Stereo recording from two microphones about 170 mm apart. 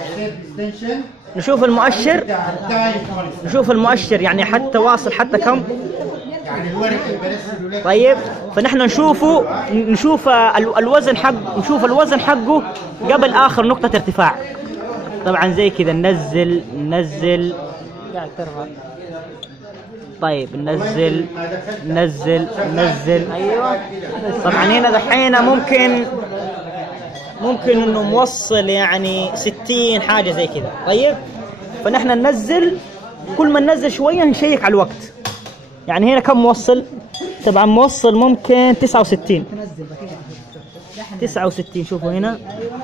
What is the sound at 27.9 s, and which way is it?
A woman's voice, 20° left (ahead or behind).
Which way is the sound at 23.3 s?
5° left (ahead or behind).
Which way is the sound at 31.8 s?
15° left (ahead or behind).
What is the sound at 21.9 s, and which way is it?
A man's voice, 10° right (ahead or behind).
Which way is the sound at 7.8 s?
5° right (ahead or behind).